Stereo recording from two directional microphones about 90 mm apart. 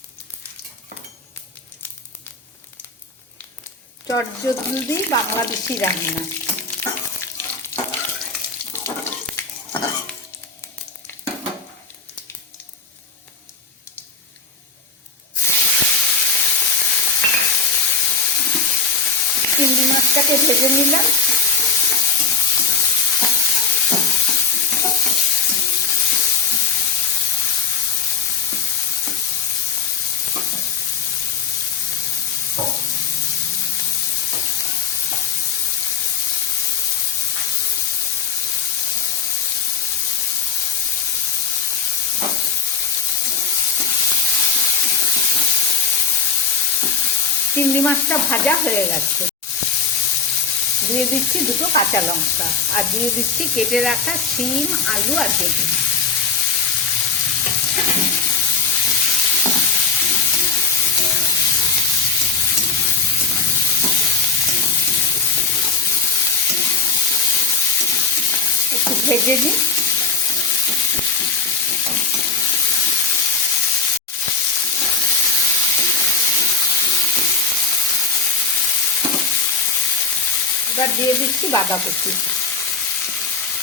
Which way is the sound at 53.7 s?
Centre (ahead or behind).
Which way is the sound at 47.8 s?
20° left (ahead or behind).